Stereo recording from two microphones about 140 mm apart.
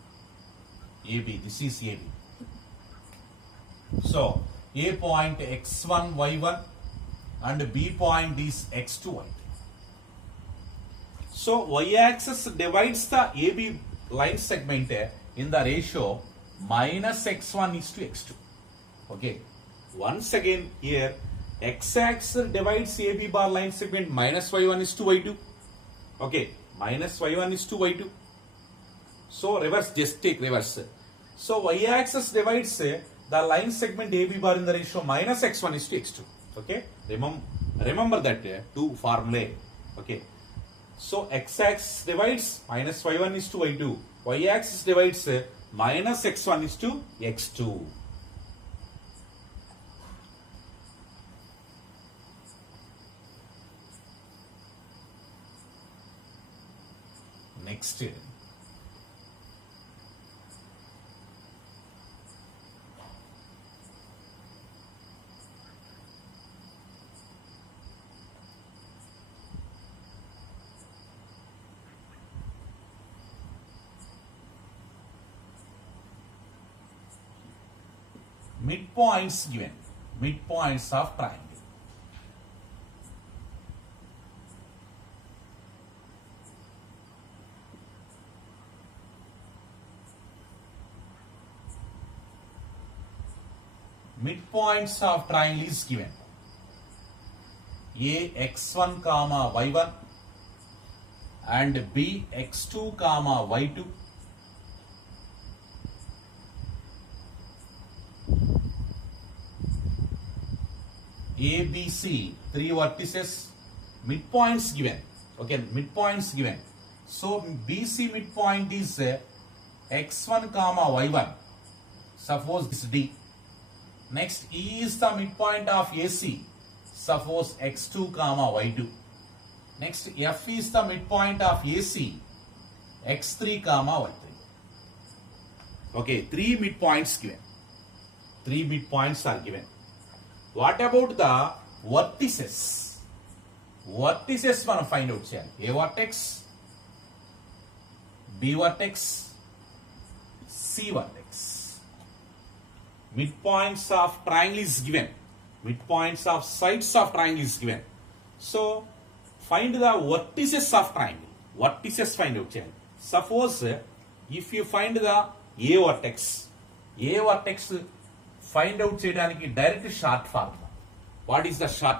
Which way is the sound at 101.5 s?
30° left (ahead or behind).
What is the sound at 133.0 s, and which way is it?
Speech, 30° left (ahead or behind).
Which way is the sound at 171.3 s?
50° left (ahead or behind).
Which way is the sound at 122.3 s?
25° left (ahead or behind).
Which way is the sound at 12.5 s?
60° left (ahead or behind).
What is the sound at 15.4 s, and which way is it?
Speech, 10° left (ahead or behind).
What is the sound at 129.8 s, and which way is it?
Speech, 30° left (ahead or behind).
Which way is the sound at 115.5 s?
30° left (ahead or behind).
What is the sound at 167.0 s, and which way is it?
Speech, 20° left (ahead or behind).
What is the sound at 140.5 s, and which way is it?
Speech, 45° left (ahead or behind).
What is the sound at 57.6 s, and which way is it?
Cricket, 30° left (ahead or behind).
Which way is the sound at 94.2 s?
25° left (ahead or behind).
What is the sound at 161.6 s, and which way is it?
Speech, 60° left (ahead or behind).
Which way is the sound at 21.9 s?
35° left (ahead or behind).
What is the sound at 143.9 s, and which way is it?
Speech, 20° left (ahead or behind).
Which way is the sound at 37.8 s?
45° left (ahead or behind).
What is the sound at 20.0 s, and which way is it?
Speech, 50° left (ahead or behind).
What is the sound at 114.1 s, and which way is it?
Speech, 40° left (ahead or behind).